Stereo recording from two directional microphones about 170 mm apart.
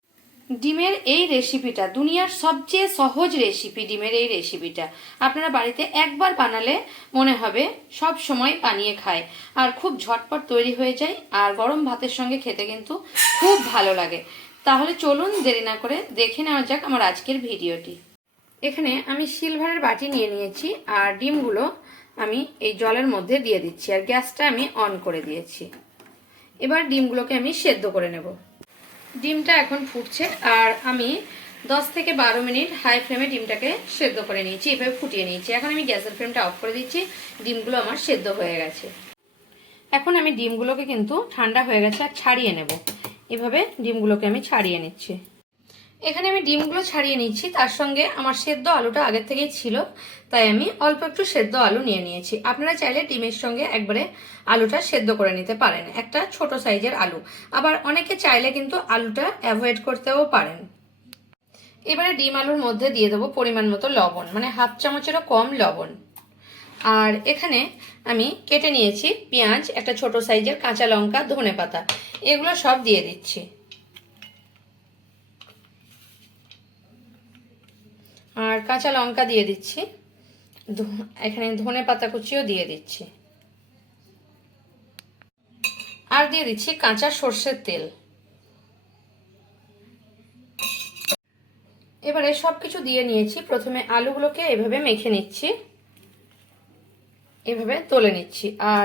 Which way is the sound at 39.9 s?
30° left (ahead or behind).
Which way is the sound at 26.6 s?
15° left (ahead or behind).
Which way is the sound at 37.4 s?
10° left (ahead or behind).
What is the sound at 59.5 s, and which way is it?
A woman's voice, 10° left (ahead or behind).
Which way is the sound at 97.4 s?
15° left (ahead or behind).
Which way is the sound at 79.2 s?
15° left (ahead or behind).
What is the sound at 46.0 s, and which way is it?
A woman's voice, 10° left (ahead or behind).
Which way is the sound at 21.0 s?
5° left (ahead or behind).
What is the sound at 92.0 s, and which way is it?
A woman's voice, 25° left (ahead or behind).